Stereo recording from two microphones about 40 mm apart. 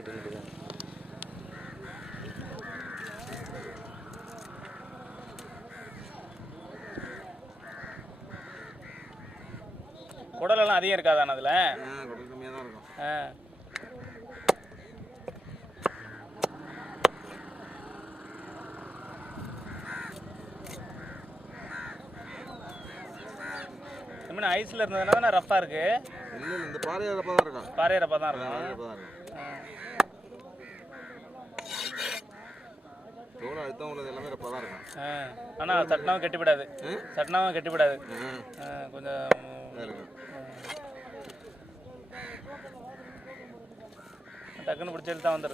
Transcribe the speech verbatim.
குடலெல்லாம் அதிகம் இருக்காதான அதில்? குடல் கம்மியாக தான் இருக்கும். ஆ இன்னும் ஐஸில் இருந்ததுனால தானே ரஃப்பாக இருக்கு. இல்லை இந்த பாறையை ரப்பாக தான் இருக்கும். பாறையை ரப்பாக தான் இருக்கும். தோட அழுத்தம் உள்ளது எல்லாமே ரப்பாக தான் இருக்கும். ஆ ஆனால் சட்னாவும் கெட்டிவிடாது. சட்னாவும் கெட்டிவிடாது. கொஞ்சம் இருக்கும். டக்குன்னு பிடிச்சி தான் வந்துடும்.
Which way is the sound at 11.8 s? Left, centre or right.
Centre.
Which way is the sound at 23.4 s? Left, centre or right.
Right.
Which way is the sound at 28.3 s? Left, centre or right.
Centre.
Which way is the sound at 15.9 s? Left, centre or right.
Centre.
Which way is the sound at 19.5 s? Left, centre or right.
Right.